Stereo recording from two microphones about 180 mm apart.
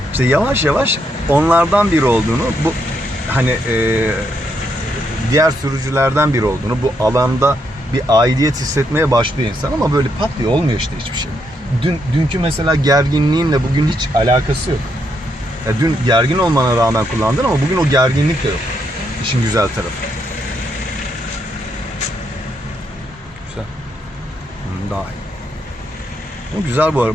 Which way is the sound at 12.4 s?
25° right (ahead or behind).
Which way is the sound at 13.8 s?
25° right (ahead or behind).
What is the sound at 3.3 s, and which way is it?
Speech, 10° right (ahead or behind).